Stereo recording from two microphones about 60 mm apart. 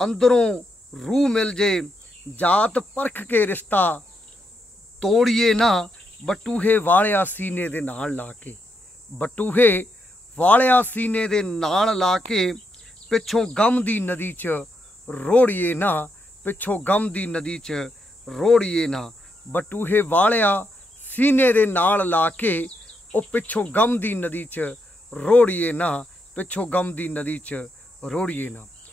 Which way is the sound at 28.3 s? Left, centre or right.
Left.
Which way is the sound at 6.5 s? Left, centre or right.
Left.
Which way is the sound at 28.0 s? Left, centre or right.
Centre.